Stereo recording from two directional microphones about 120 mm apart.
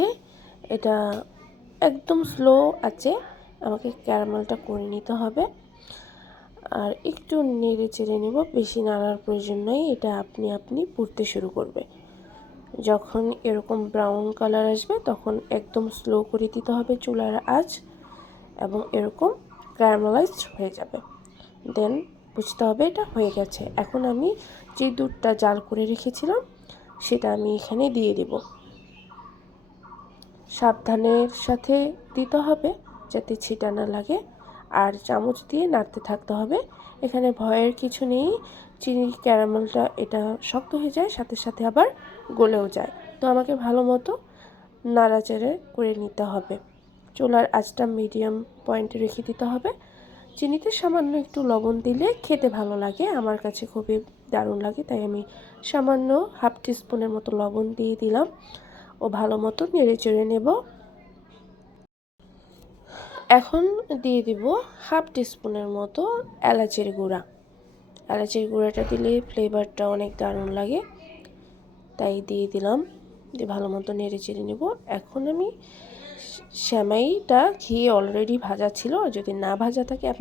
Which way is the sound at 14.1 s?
Centre (ahead or behind).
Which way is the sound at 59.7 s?
20° left (ahead or behind).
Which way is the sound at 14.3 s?
15° left (ahead or behind).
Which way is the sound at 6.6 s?
25° left (ahead or behind).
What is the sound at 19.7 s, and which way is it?
Fowl, 30° left (ahead or behind).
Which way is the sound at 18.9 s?
20° left (ahead or behind).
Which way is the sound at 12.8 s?
15° left (ahead or behind).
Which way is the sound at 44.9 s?
25° left (ahead or behind).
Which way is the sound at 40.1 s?
20° left (ahead or behind).